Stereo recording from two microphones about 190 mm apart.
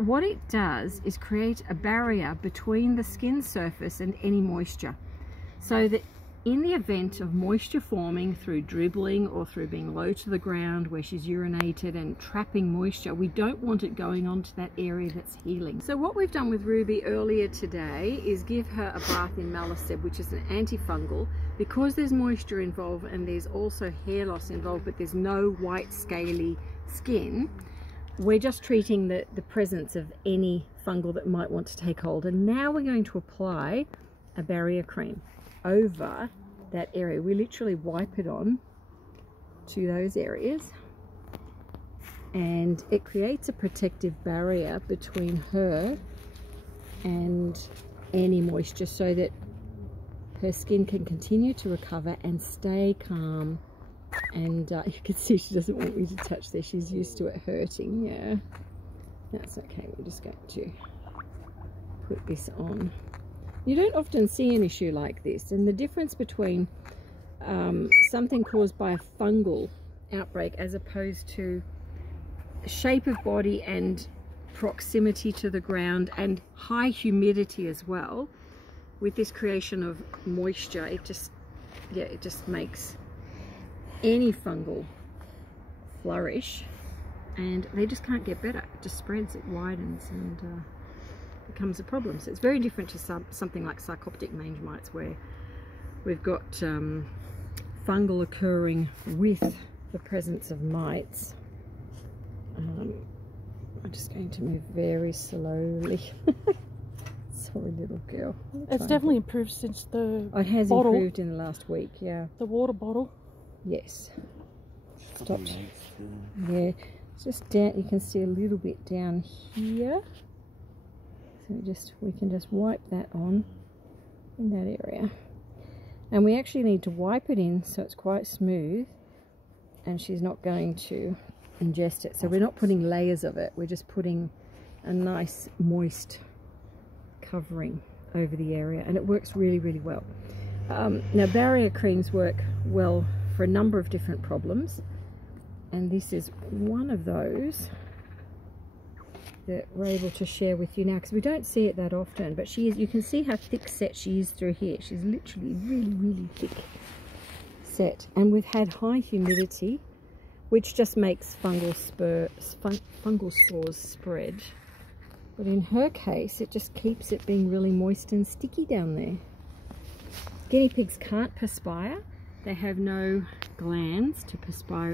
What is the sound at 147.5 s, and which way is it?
Speech, 35° right (ahead or behind).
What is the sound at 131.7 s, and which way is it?
Speech, 10° right (ahead or behind).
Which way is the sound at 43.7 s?
20° right (ahead or behind).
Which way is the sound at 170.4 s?
15° right (ahead or behind).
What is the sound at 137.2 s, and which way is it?
Speech, 25° right (ahead or behind).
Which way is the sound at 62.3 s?
30° right (ahead or behind).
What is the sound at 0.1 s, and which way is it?
Speech, 15° left (ahead or behind).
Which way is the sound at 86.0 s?
Centre (ahead or behind).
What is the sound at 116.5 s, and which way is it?
Speech, 30° right (ahead or behind).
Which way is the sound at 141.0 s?
5° right (ahead or behind).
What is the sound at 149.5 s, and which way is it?
Speech, 15° right (ahead or behind).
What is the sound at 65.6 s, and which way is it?
Speech, 30° right (ahead or behind).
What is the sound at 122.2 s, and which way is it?
Speech, 25° right (ahead or behind).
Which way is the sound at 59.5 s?
30° right (ahead or behind).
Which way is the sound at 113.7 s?
25° right (ahead or behind).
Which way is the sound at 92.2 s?
Centre (ahead or behind).